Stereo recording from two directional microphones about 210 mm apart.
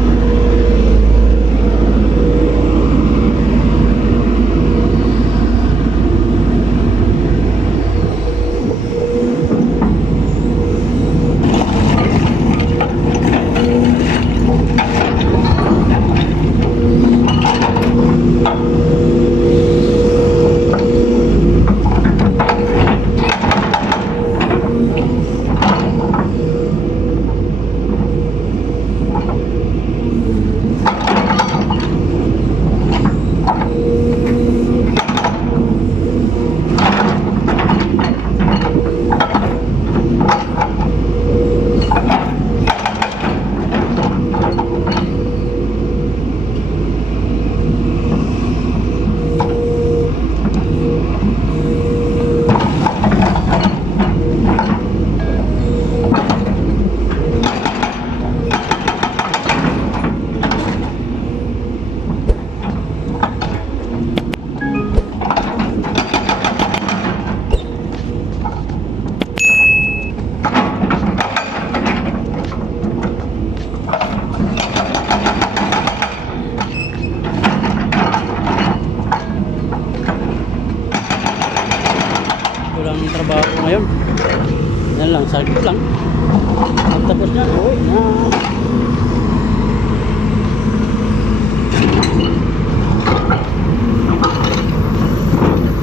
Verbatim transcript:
Trabaho ngayon. Yan lang, saglit lang. At tapos na, uwi na.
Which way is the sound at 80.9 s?
10° left (ahead or behind).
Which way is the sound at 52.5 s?
15° left (ahead or behind).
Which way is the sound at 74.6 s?
20° left (ahead or behind).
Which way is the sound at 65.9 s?
20° left (ahead or behind).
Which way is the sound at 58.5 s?
10° left (ahead or behind).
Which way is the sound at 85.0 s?
20° left (ahead or behind).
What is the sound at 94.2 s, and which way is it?
Mechanisms, 20° left (ahead or behind).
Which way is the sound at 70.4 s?
10° left (ahead or behind).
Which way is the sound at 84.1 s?
55° left (ahead or behind).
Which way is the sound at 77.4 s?
5° left (ahead or behind).